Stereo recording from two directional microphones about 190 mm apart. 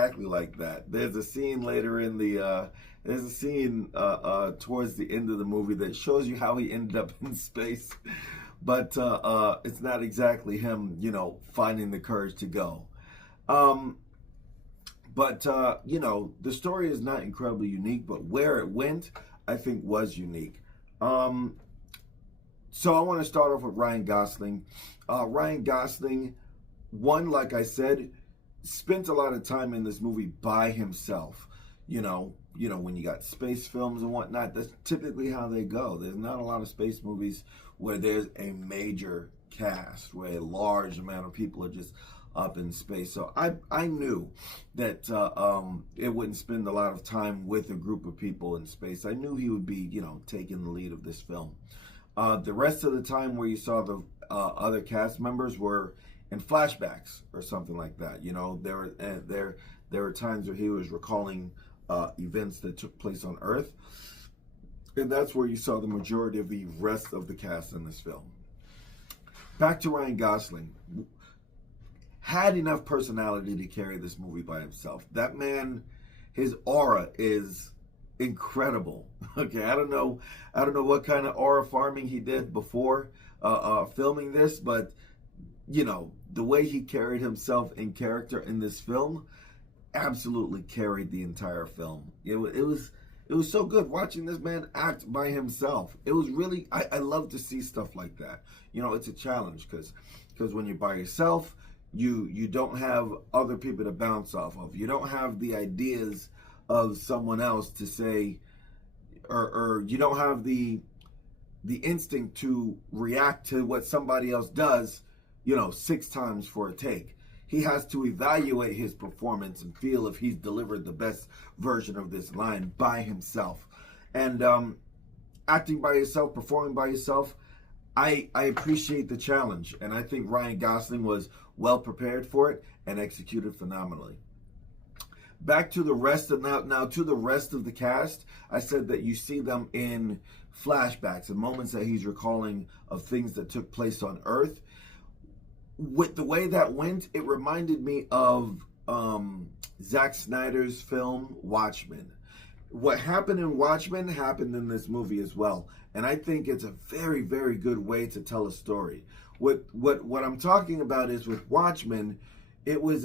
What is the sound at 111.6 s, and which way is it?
Speech, 20° right (ahead or behind).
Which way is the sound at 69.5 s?
25° right (ahead or behind).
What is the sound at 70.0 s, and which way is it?
Speech, 20° right (ahead or behind).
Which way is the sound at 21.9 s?
25° right (ahead or behind).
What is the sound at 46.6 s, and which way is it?
Speech, 25° right (ahead or behind).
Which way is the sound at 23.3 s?
20° right (ahead or behind).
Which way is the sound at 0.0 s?
25° right (ahead or behind).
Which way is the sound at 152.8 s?
25° right (ahead or behind).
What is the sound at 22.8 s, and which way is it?
Speech, 25° right (ahead or behind).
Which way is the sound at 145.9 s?
25° right (ahead or behind).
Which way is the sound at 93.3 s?
25° right (ahead or behind).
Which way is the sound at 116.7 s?
25° right (ahead or behind).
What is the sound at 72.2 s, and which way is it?
Speech, 25° right (ahead or behind).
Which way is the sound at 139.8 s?
20° right (ahead or behind).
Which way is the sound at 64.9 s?
20° right (ahead or behind).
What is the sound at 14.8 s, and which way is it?
Speech, 25° right (ahead or behind).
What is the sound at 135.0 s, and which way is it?
Speech, 20° right (ahead or behind).